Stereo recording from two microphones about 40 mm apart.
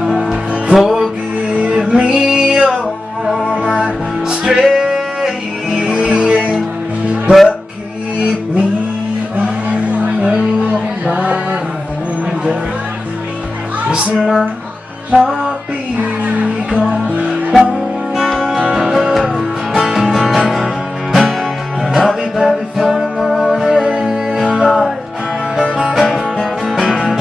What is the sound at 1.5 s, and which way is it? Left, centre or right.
Music, right.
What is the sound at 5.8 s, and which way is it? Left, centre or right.
Music, right.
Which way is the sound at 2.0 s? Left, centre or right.
Centre.